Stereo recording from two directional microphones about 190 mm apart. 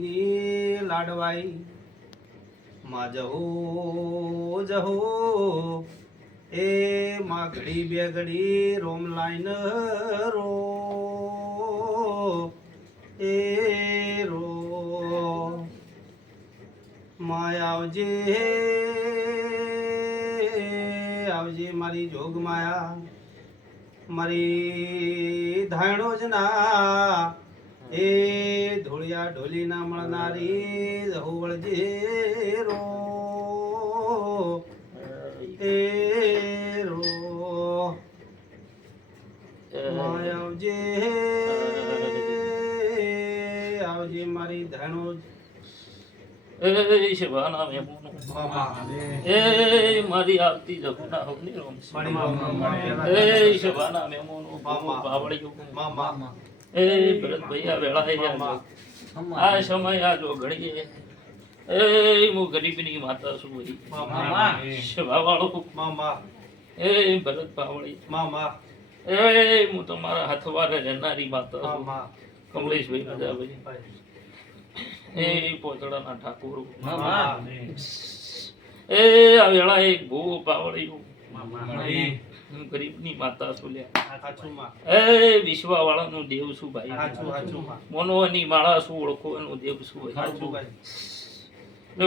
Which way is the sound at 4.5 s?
10° right (ahead or behind).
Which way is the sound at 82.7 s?
20° right (ahead or behind).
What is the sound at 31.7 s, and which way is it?
Speech, 15° right (ahead or behind).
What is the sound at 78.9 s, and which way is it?
Speech, 20° right (ahead or behind).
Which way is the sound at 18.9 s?
10° right (ahead or behind).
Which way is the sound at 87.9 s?
20° right (ahead or behind).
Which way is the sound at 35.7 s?
15° right (ahead or behind).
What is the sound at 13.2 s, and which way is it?
Mantra, 15° right (ahead or behind).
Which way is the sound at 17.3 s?
15° right (ahead or behind).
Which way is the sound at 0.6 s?
10° right (ahead or behind).